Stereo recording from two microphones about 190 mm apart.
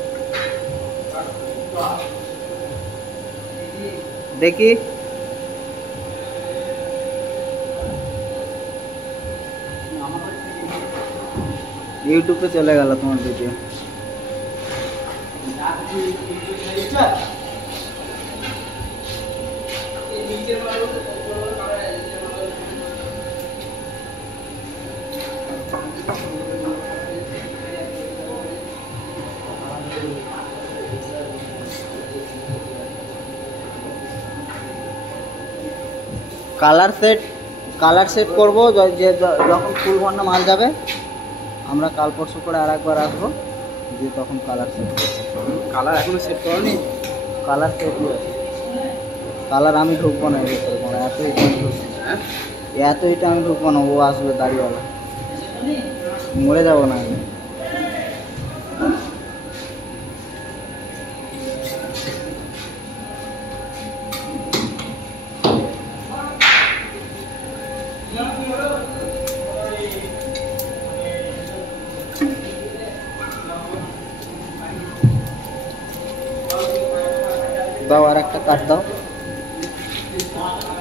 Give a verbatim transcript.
देखी यूट्यूब पे चले गल तुम्हारे video colour set colour set करब যখন ফুল ভর্না মাল যাবে আমরা কাল পরশু করে আরেকবার আসবো যে তখন কালার সেট কালার এখনো সেট করনি কালার সেট কালার আমি ঢুকবো না এর কোনো এত হ্যাঁ এত এটা আমি ঢুকবো না ও আসবে দাড়িওয়ালা মরে যাব না আমি दाओ और एक काट दाओ।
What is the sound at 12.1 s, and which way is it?
Speech, 15° left (ahead or behind).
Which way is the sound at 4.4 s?
10° left (ahead or behind).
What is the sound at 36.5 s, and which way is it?
A man's voice, 20° left (ahead or behind).